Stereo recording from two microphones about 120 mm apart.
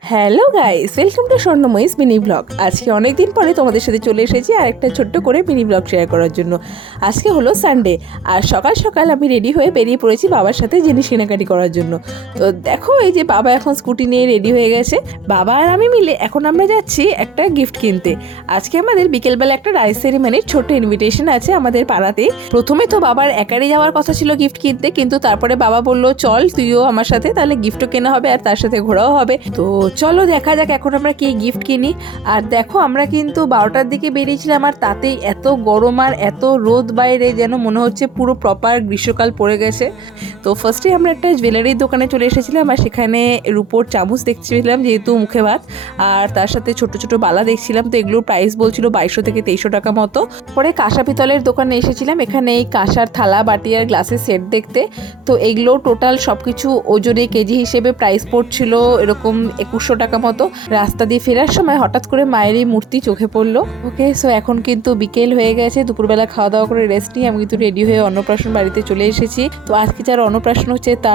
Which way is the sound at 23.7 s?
50° right (ahead or behind).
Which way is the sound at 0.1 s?
40° right (ahead or behind).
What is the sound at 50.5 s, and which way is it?
Speech, 40° right (ahead or behind).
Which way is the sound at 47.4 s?
55° right (ahead or behind).